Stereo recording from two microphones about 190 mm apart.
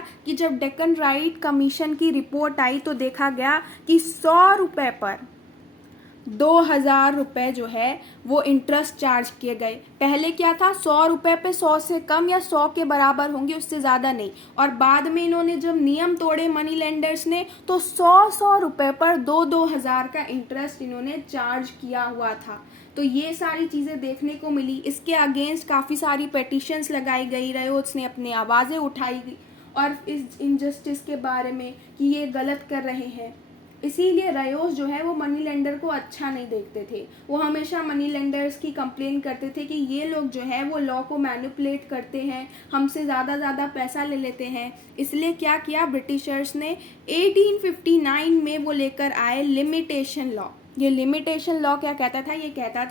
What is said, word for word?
कि जब Deccan right commission की रिपोर्ट आई तो देखा गया कि सौ रुपए पर दो हजार रुपये जो है वो इंटरेस्ट चार्ज किए गए। पहले क्या था, सौ रुपये पे सौ से कम या सौ के बराबर होंगे, उससे ज़्यादा नहीं। और बाद में इन्होंने जब नियम तोड़े मनी लेंडर्स ने तो सौ सौ रुपये पर दो दो हजार का इंटरेस्ट इन्होंने चार्ज किया हुआ था। तो ये सारी चीज़ें देखने को मिली। इसके अगेंस्ट काफ़ी सारी पेटिशंस लगाई गई, रयोट्स ने अपनी आवाज़ें उठाई और इस इनजस्टिस के बारे में कि ये गलत कर रहे हैं। इसीलिए रयोस जो है वो मनी लेंडर को अच्छा नहीं देखते थे। वो हमेशा मनी लेंडर्स की कंप्लेन करते थे कि ये लोग जो है वो लॉ को मैनिपुलेट करते हैं, हमसे ज़्यादा ज़्यादा पैसा ले लेते हैं। इसलिए क्या किया ब्रिटिशर्स ने अठारह सौ उनसठ में वो लेकर आए लिमिटेशन लॉ। ये लिमिटेशन लॉ क्या कहता था, ये कहता था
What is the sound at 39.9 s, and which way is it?
A woman's voice, 45° left (ahead or behind).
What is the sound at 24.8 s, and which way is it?
A woman's voice, 35° left (ahead or behind).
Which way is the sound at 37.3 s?
45° left (ahead or behind).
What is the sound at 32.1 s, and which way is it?
A woman's voice, 45° left (ahead or behind).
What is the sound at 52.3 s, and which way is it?
A woman's voice, 40° left (ahead or behind).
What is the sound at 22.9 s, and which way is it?
A woman's voice, 50° left (ahead or behind).